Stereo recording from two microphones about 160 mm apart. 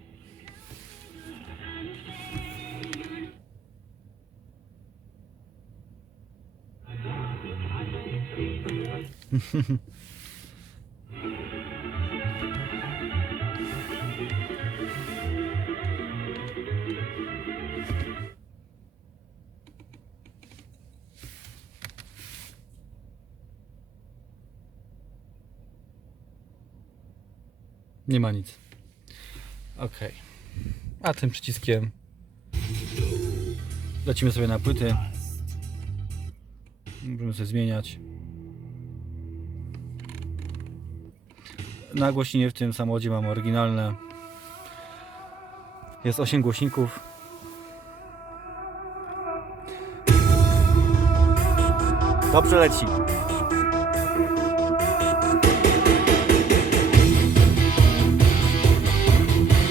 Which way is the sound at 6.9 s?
55° left (ahead or behind).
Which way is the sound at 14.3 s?
55° left (ahead or behind).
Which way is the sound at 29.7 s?
10° right (ahead or behind).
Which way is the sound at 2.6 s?
60° right (ahead or behind).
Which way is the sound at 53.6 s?
55° left (ahead or behind).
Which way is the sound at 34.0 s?
Centre (ahead or behind).